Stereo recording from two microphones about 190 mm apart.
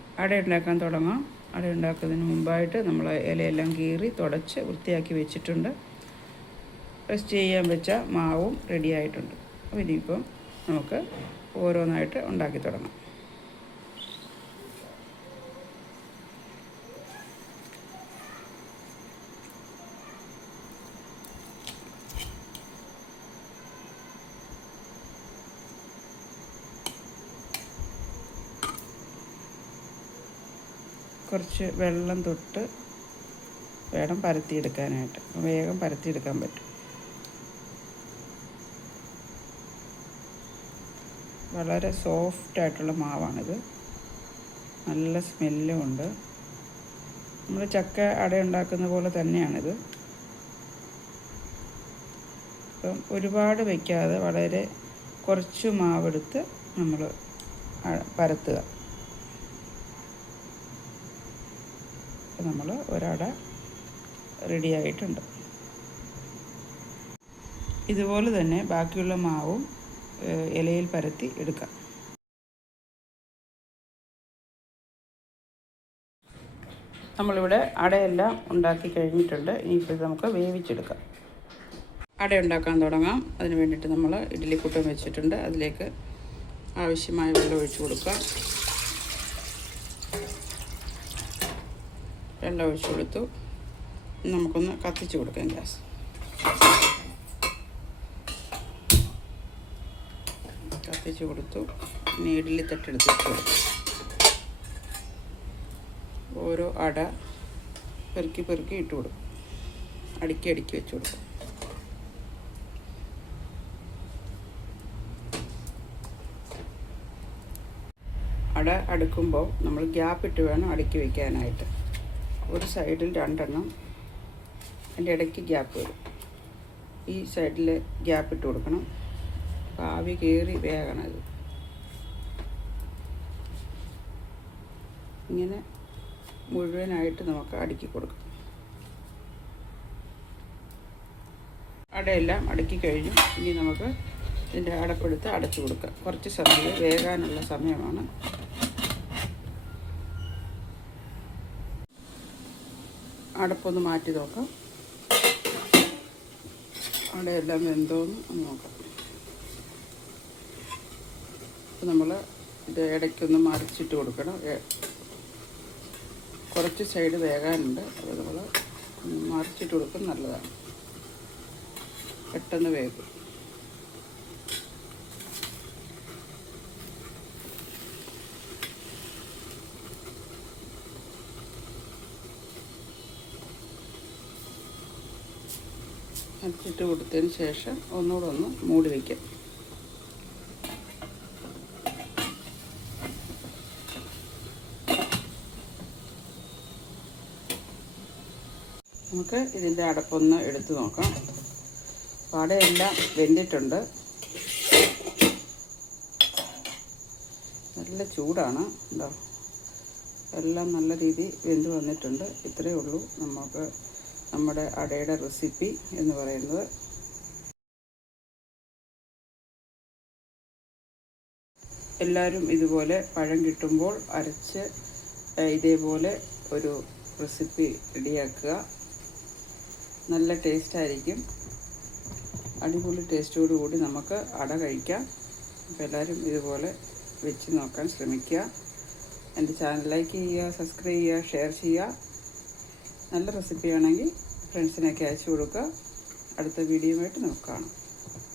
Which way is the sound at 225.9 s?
15° left (ahead or behind).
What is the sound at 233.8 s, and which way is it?
Speech, 15° left (ahead or behind).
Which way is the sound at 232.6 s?
25° left (ahead or behind).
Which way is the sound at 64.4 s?
5° right (ahead or behind).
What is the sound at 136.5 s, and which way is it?
Speech, 5° left (ahead or behind).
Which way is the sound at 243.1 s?
15° left (ahead or behind).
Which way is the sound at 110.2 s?
5° right (ahead or behind).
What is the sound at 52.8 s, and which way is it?
Speech, 5° right (ahead or behind).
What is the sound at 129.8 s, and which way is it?
Speech, 10° left (ahead or behind).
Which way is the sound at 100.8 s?
5° left (ahead or behind).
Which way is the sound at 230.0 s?
15° left (ahead or behind).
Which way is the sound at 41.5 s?
5° right (ahead or behind).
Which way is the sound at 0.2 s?
5° right (ahead or behind).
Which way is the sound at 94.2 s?
Centre (ahead or behind).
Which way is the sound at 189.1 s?
10° left (ahead or behind).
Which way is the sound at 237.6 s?
10° left (ahead or behind).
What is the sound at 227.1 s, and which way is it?
Speech, 20° left (ahead or behind).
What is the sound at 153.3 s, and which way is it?
Speech, 15° left (ahead or behind).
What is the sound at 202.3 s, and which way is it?
Speech, 20° left (ahead or behind).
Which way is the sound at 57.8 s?
10° right (ahead or behind).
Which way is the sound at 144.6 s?
10° left (ahead or behind).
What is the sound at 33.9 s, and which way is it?
Speech, 5° right (ahead or behind).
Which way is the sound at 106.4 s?
10° right (ahead or behind).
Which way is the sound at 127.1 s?
10° left (ahead or behind).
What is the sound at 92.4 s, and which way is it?
Speech, centre (ahead or behind).